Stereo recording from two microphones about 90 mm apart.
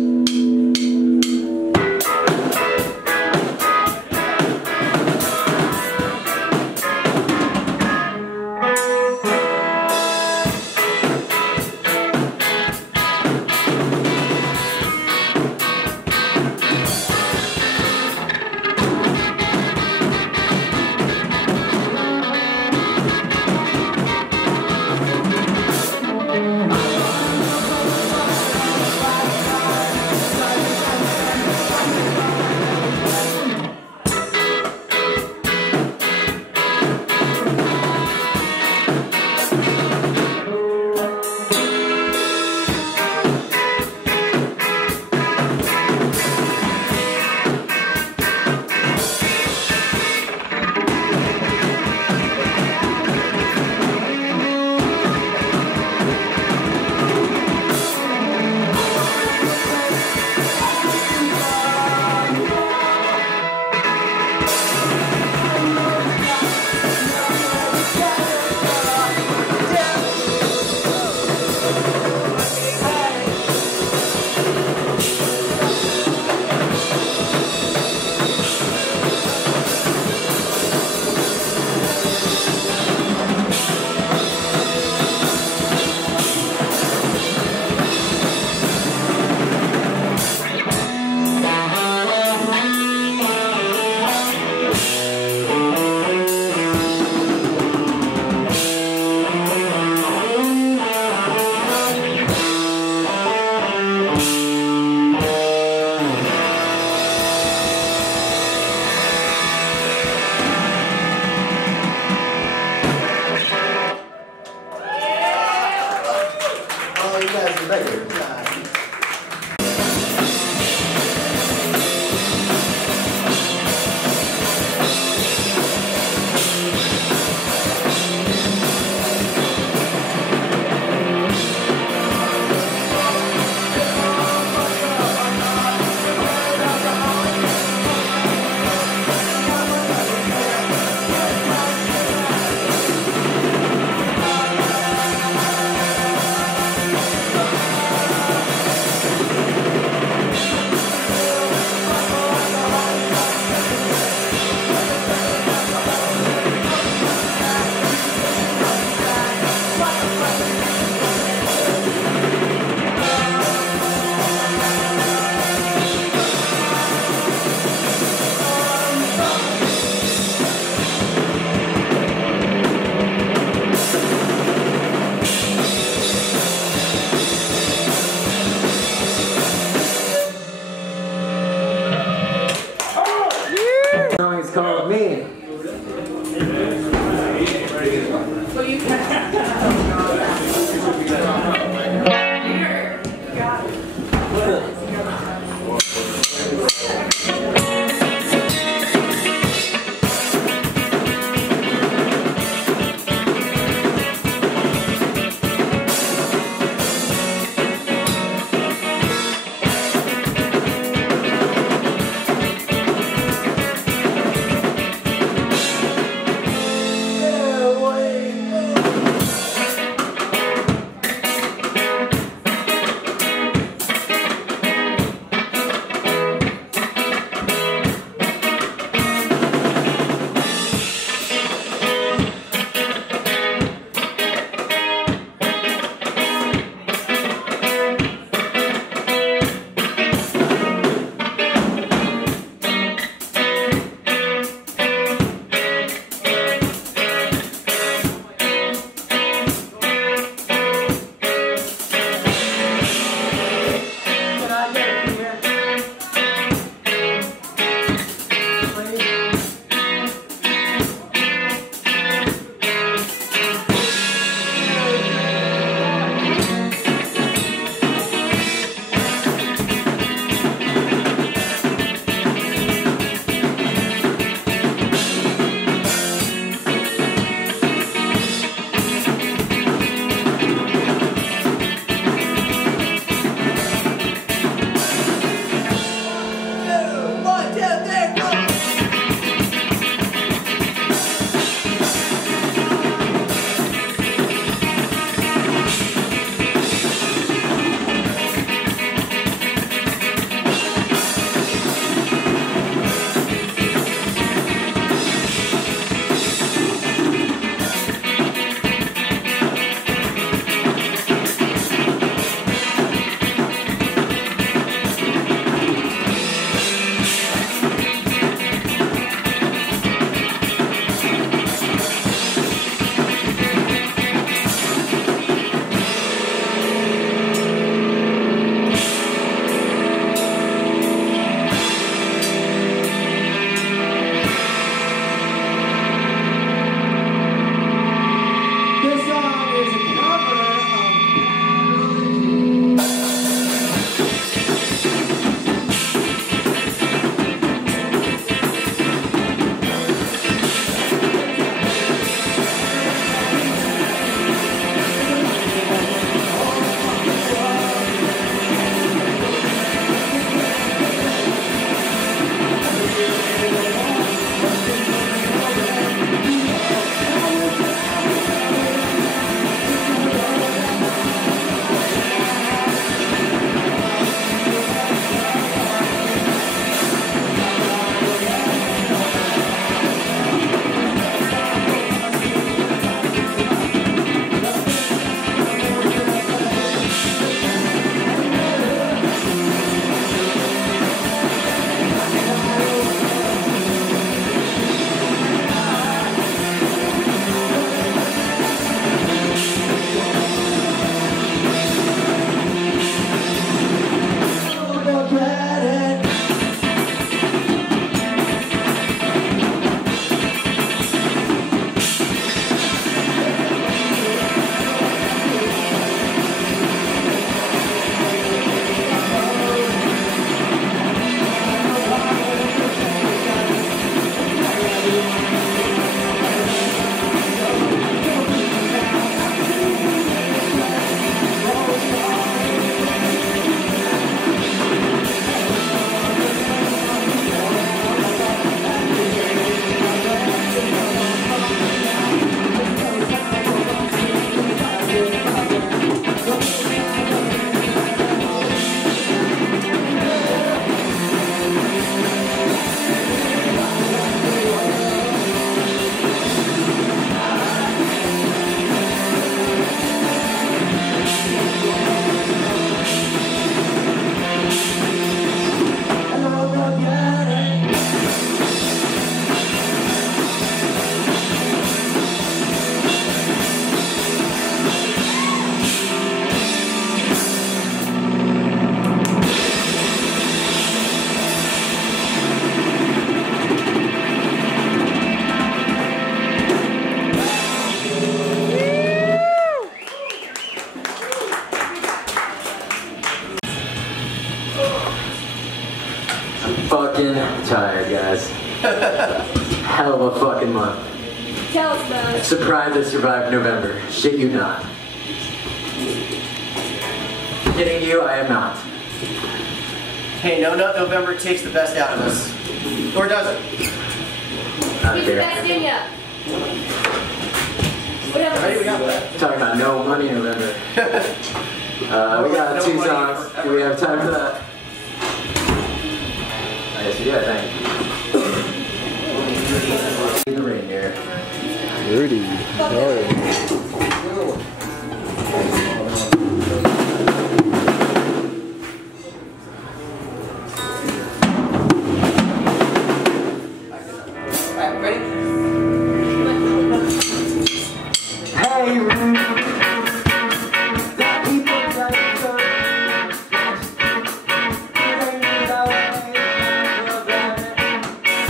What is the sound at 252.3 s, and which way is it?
Music, 5° left (ahead or behind).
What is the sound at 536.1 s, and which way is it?
Music, centre (ahead or behind).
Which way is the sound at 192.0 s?
10° left (ahead or behind).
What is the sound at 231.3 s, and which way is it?
Music, centre (ahead or behind).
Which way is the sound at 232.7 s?
10° left (ahead or behind).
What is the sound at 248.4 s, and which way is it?
Music, 15° left (ahead or behind).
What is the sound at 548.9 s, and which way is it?
Music, 15° left (ahead or behind).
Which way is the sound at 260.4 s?
15° left (ahead or behind).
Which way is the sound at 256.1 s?
15° left (ahead or behind).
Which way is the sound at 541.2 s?
5° left (ahead or behind).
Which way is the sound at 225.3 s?
20° left (ahead or behind).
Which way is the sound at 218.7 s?
Centre (ahead or behind).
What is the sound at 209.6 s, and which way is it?
Music, 5° left (ahead or behind).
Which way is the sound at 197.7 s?
10° left (ahead or behind).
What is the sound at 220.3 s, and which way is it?
Music, 5° left (ahead or behind).